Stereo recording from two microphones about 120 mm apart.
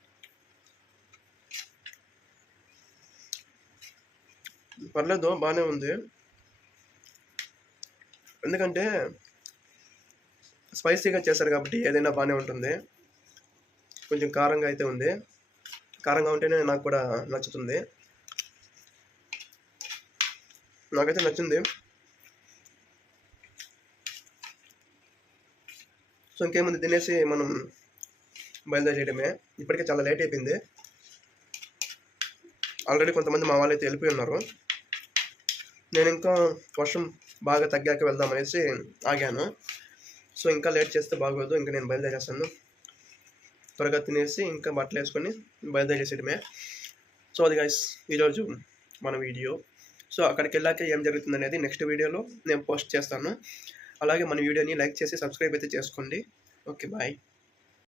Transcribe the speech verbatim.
పర్లేదు, బాగానే ఉంది. ఎందుకంటే స్పైసీగా చేస్తారు కాబట్టి ఏదైనా బాగానే ఉంటుంది. కొంచెం కారంగా అయితే ఉంది. కారంగా ఉంటేనే నాకు కూడా నచ్చుతుంది. నాకైతే నచ్చింది. సో ఇంకేముంది, తినేసి మనం బయలుదేరేయడమే. ఇప్పటికే చాలా లేట్ అయిపోయింది. ఆల్రెడీ కొంతమంది మా వాళ్ళు అయితే వెళ్ళిపోయి ఉన్నారు. నేను ఇంకా వర్షం బాగా తగ్గాక వెళ్దామనేసి ఆగాను. సో ఇంకా లేట్ చేస్తే బాగోదు. ఇంకా నేను బయలుదేరేస్తాను. త్వరగా తినేసి ఇంకా బట్టలు వేసుకొని బయలుదేరేసేయడమే. సో అది గైస్ ఈరోజు మన వీడియో. సో అక్కడికి వెళ్ళాక ఏం జరుగుతుంది అనేది నెక్స్ట్ వీడియోలో నేను పోస్ట్ చేస్తాను. అలాగే మన వీడియోని లైక్ చేసి సబ్స్క్రైబ్ అయితే చేసుకోండి. Okay, bye.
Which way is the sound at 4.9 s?
20° right (ahead or behind).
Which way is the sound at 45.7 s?
5° right (ahead or behind).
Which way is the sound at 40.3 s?
15° right (ahead or behind).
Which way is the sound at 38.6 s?
15° right (ahead or behind).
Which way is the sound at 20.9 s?
15° right (ahead or behind).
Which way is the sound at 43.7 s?
20° right (ahead or behind).